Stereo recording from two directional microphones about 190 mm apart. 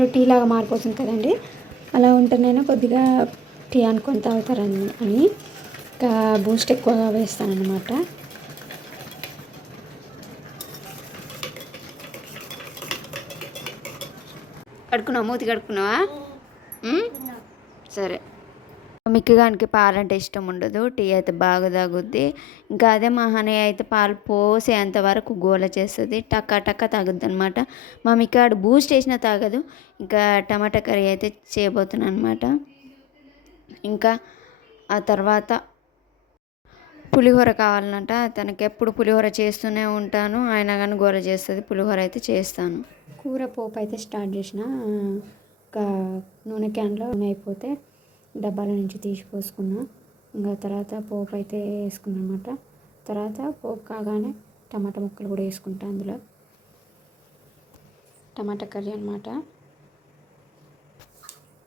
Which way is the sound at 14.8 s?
5° left (ahead or behind).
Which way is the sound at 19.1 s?
60° left (ahead or behind).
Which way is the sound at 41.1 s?
50° left (ahead or behind).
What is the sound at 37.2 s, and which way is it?
A woman's voice, 60° left (ahead or behind).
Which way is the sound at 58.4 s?
Centre (ahead or behind).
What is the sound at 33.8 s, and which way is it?
A woman's voice, 45° left (ahead or behind).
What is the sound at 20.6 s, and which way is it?
A woman's voice, 50° left (ahead or behind).